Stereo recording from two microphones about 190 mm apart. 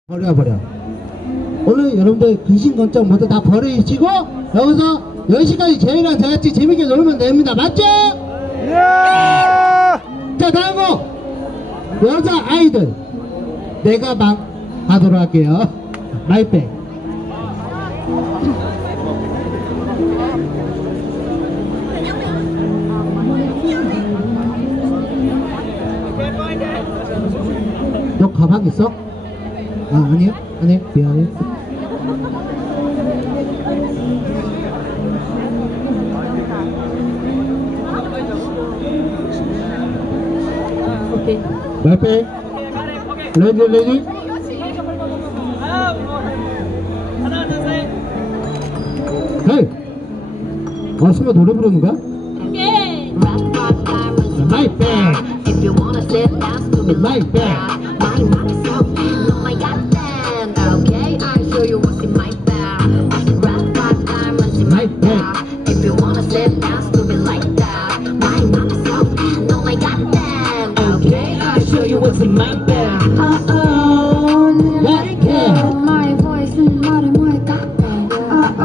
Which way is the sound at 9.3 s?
5° left (ahead or behind).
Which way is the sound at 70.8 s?
5° right (ahead or behind).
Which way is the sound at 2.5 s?
30° right (ahead or behind).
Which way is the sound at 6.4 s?
5° left (ahead or behind).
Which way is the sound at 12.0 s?
5° left (ahead or behind).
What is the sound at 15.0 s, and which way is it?
Speech, 5° left (ahead or behind).